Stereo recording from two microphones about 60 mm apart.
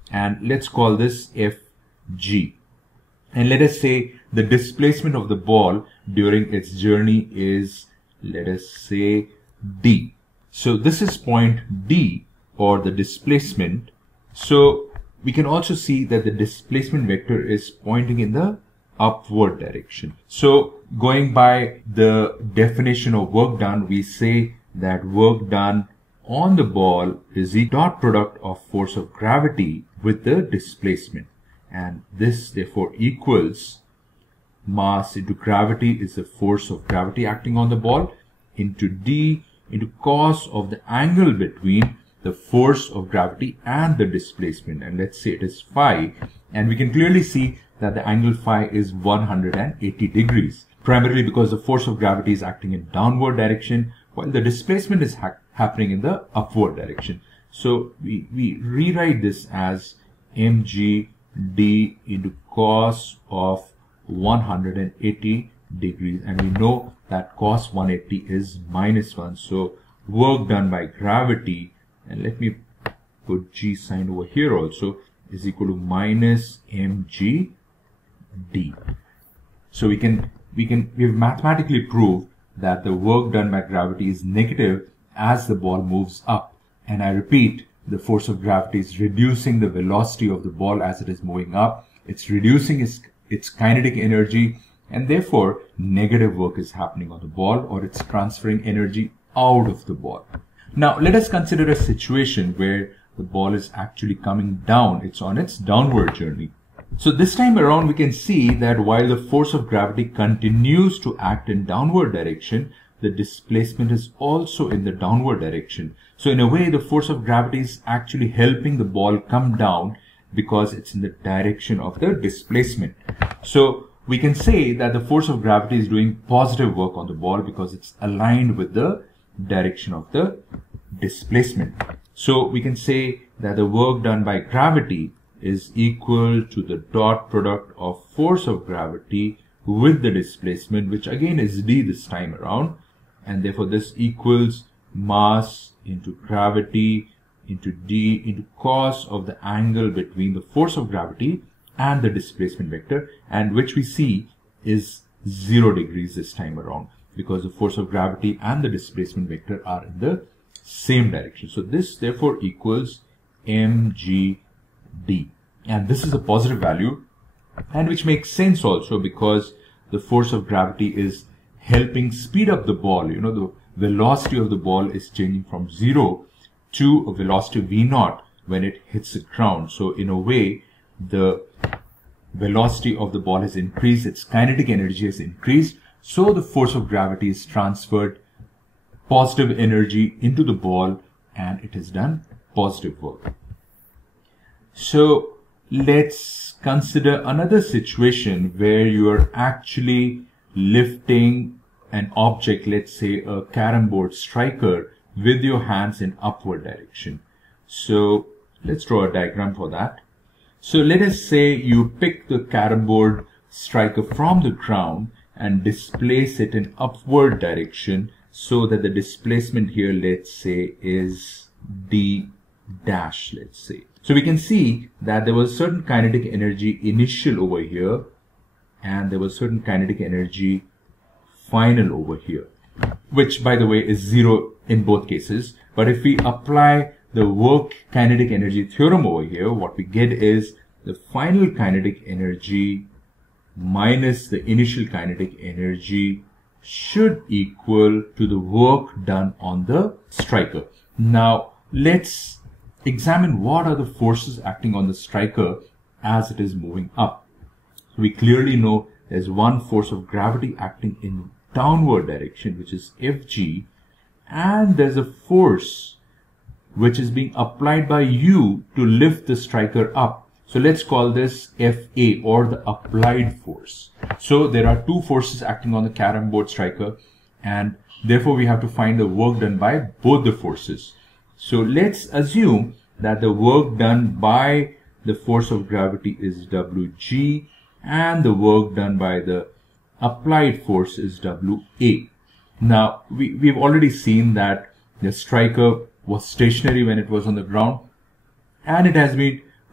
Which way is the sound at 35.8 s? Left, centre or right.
Left.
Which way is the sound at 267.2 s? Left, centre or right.
Left.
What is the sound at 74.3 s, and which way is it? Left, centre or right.
Speech, centre.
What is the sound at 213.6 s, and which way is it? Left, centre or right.
Speech, left.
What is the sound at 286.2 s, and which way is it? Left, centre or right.
Speech, left.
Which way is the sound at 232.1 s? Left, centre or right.
Left.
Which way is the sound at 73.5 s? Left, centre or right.
Left.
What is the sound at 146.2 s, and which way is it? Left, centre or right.
Speech, centre.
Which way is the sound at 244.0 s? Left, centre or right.
Left.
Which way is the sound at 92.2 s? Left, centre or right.
Left.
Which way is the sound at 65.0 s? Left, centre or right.
Left.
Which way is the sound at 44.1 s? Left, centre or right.
Left.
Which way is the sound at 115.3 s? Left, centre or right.
Centre.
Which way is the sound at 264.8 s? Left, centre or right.
Left.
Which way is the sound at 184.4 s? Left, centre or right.
Centre.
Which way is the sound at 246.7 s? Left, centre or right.
Left.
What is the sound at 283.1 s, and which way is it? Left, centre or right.
Speech, centre.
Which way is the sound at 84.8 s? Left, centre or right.
Left.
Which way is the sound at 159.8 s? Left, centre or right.
Centre.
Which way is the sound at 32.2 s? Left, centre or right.
Left.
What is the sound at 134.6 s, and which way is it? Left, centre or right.
Speech, centre.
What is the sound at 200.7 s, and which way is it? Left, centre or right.
Speech, centre.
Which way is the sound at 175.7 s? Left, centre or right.
Left.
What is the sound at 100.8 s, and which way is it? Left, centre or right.
Speech, centre.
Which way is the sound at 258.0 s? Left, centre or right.
Left.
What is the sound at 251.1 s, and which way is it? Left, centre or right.
Speech, centre.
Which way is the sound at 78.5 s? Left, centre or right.
Left.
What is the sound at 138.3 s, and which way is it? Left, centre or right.
Speech, left.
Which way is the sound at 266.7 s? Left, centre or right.
Centre.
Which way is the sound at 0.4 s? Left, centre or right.
Left.